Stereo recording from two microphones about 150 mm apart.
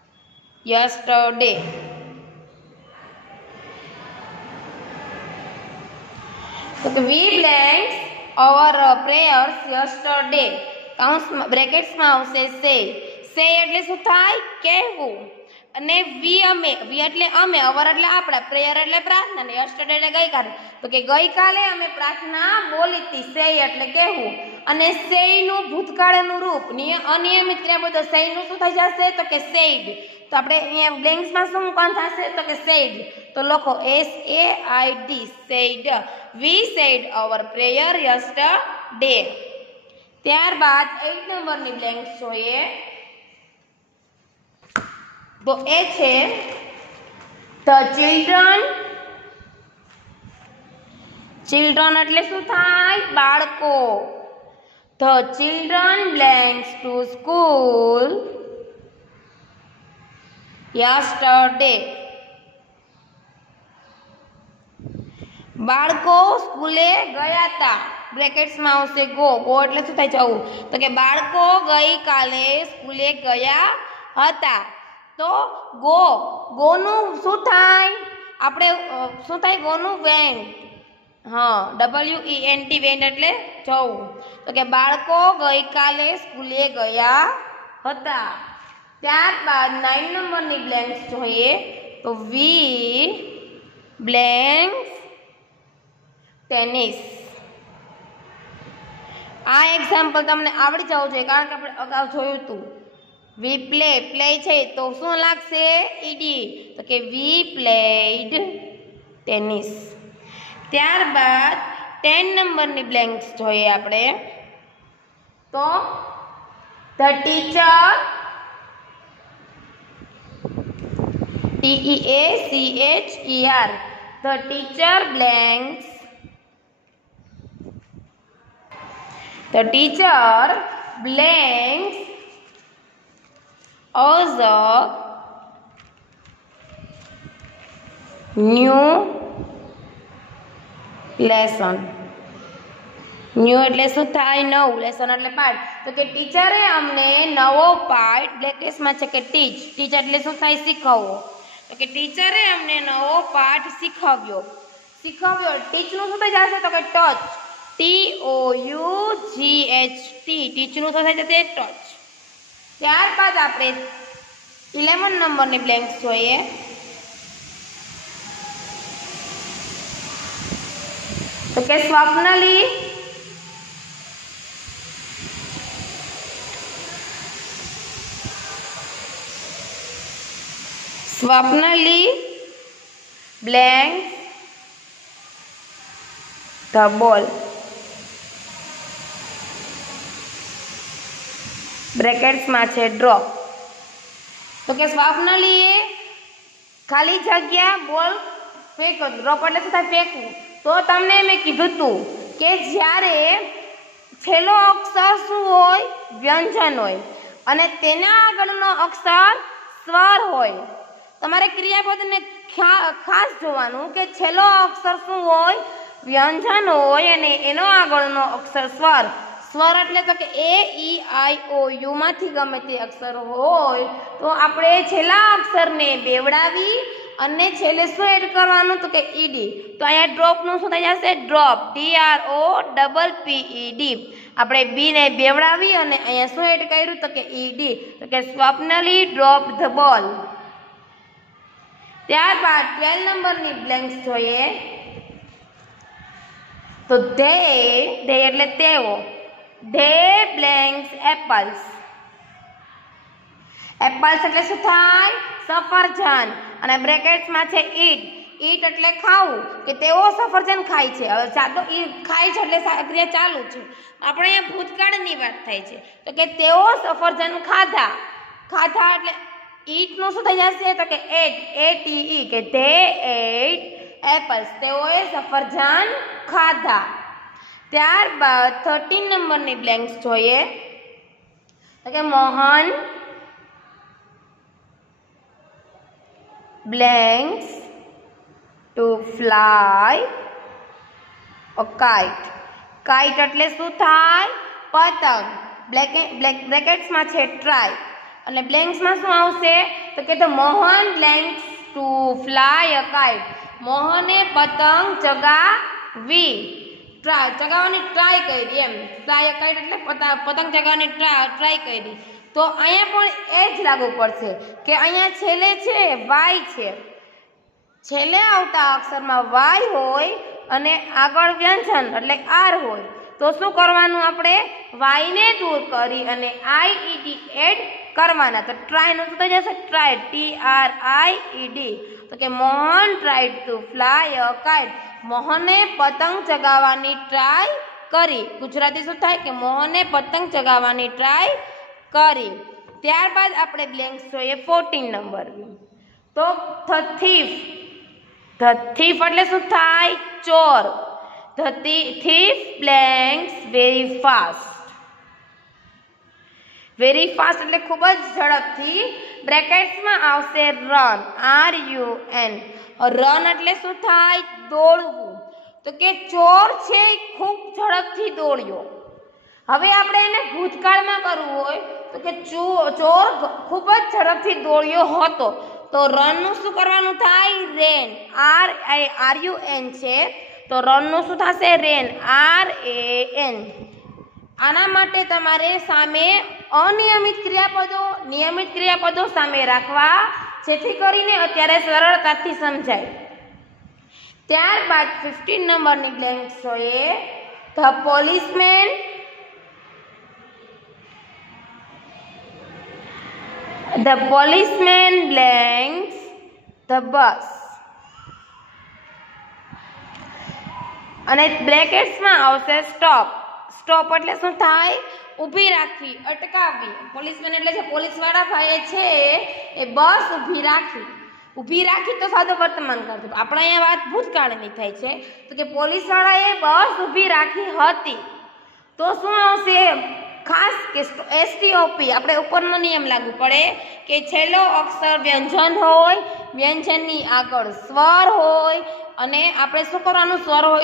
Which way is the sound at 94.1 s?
35° left (ahead or behind).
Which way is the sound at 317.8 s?
25° left (ahead or behind).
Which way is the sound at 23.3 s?
20° left (ahead or behind).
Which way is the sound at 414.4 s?
25° left (ahead or behind).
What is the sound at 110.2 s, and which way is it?
A woman's voice, 50° left (ahead or behind).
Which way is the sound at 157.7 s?
30° left (ahead or behind).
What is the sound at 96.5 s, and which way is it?
A woman's voice, 25° left (ahead or behind).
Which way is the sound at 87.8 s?
10° left (ahead or behind).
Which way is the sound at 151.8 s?
50° left (ahead or behind).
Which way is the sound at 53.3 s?
20° left (ahead or behind).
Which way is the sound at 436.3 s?
30° left (ahead or behind).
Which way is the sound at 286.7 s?
15° left (ahead or behind).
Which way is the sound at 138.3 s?
25° left (ahead or behind).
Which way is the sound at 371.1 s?
Centre (ahead or behind).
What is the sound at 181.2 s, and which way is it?
A woman's voice, 35° left (ahead or behind).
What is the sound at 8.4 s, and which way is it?
A woman's voice, 30° left (ahead or behind).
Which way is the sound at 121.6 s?
25° left (ahead or behind).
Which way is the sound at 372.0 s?
5° left (ahead or behind).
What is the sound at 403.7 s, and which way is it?
A woman's voice, 10° left (ahead or behind).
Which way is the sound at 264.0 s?
50° left (ahead or behind).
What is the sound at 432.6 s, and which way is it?
A woman's voice, 35° left (ahead or behind).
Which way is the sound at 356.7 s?
10° left (ahead or behind).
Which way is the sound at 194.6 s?
30° left (ahead or behind).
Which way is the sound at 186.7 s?
15° left (ahead or behind).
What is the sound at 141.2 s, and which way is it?
A woman's voice, 30° left (ahead or behind).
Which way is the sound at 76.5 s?
20° left (ahead or behind).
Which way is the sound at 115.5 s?
20° left (ahead or behind).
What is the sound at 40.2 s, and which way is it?
A woman's voice, 30° left (ahead or behind).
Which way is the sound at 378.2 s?
15° left (ahead or behind).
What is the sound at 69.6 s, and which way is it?
A woman's voice, 30° left (ahead or behind).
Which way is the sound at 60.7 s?
30° left (ahead or behind).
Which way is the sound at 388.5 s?
5° left (ahead or behind).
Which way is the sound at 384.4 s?
25° left (ahead or behind).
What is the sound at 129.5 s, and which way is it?
A woman's voice, 40° left (ahead or behind).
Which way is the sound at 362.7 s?
35° left (ahead or behind).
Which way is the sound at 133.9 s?
35° left (ahead or behind).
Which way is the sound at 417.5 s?
30° left (ahead or behind).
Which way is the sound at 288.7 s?
10° left (ahead or behind).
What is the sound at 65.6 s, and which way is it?
A woman's voice, 30° left (ahead or behind).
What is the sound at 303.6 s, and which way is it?
A man's voice, 30° left (ahead or behind).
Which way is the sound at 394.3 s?
20° left (ahead or behind).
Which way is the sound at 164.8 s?
25° left (ahead or behind).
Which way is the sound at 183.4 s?
5° left (ahead or behind).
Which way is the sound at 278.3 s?
20° left (ahead or behind).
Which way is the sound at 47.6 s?
20° left (ahead or behind).